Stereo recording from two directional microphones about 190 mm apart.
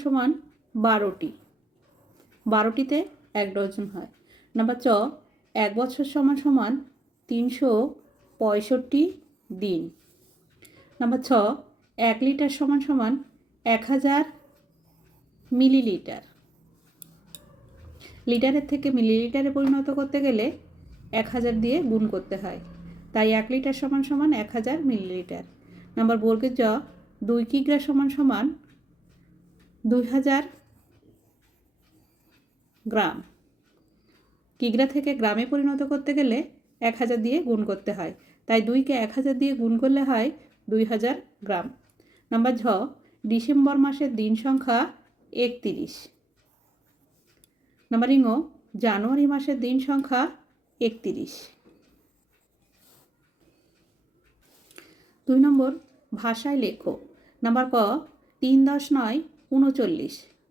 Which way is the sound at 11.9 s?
20° right (ahead or behind).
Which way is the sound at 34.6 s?
20° right (ahead or behind).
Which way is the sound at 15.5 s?
20° right (ahead or behind).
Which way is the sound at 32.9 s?
15° right (ahead or behind).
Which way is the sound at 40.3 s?
15° right (ahead or behind).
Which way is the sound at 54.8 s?
20° right (ahead or behind).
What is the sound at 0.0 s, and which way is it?
A woman's voice, 20° right (ahead or behind).